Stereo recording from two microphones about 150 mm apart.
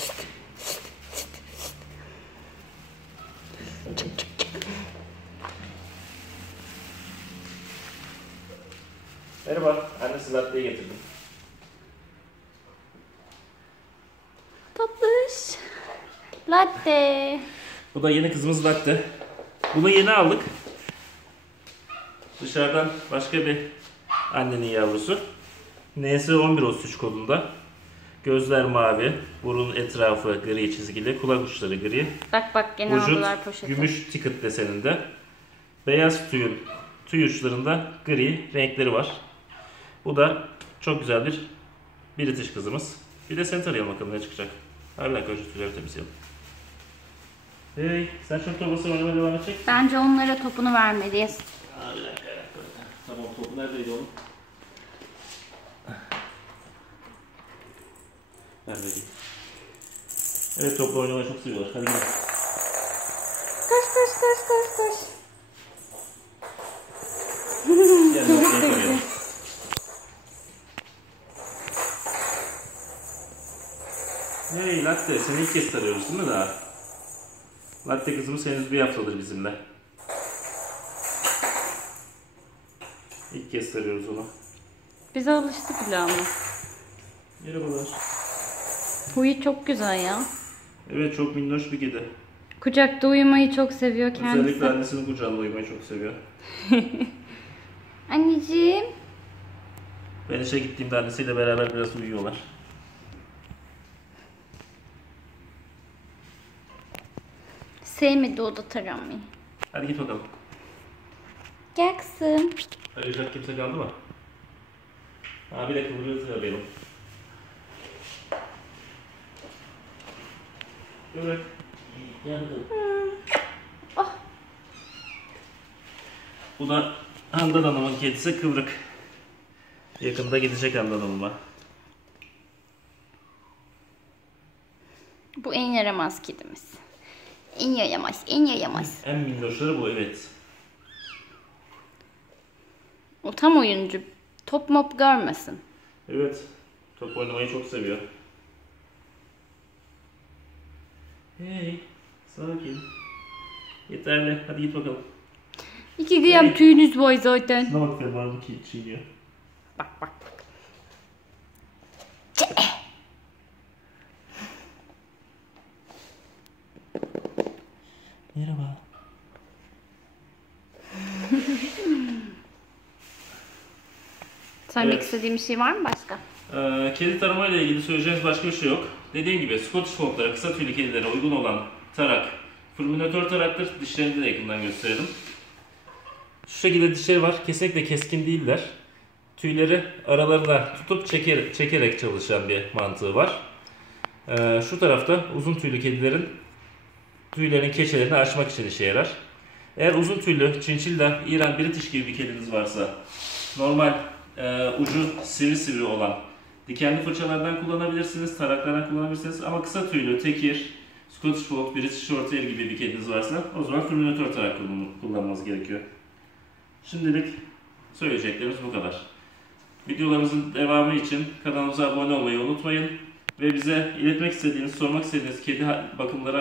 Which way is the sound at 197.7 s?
50° right (ahead or behind).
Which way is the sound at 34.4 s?
25° right (ahead or behind).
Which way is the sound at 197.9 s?
30° right (ahead or behind).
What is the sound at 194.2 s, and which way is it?
Speech, 35° right (ahead or behind).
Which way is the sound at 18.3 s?
60° right (ahead or behind).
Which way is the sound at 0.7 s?
Centre (ahead or behind).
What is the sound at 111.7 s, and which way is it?
A woman's voice, centre (ahead or behind).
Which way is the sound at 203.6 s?
5° right (ahead or behind).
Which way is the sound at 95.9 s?
Centre (ahead or behind).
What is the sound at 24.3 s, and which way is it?
Speech, 10° right (ahead or behind).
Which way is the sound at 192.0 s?
45° right (ahead or behind).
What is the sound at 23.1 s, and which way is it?
Speech, 10° right (ahead or behind).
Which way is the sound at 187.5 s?
55° right (ahead or behind).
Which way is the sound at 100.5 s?
10° left (ahead or behind).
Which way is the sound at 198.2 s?
45° right (ahead or behind).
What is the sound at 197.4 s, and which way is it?
Speech, 30° right (ahead or behind).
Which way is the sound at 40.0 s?
5° right (ahead or behind).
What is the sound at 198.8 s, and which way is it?
Speech, 30° right (ahead or behind).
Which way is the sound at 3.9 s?
10° left (ahead or behind).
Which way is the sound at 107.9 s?
Centre (ahead or behind).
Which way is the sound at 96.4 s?
Centre (ahead or behind).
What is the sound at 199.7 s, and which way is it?
Speech, 20° right (ahead or behind).